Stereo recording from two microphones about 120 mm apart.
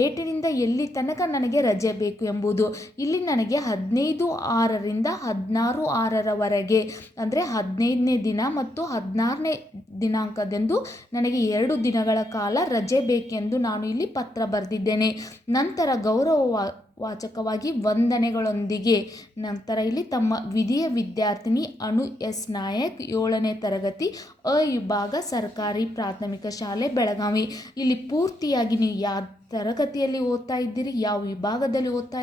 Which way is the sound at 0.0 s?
25° left (ahead or behind).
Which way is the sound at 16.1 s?
30° left (ahead or behind).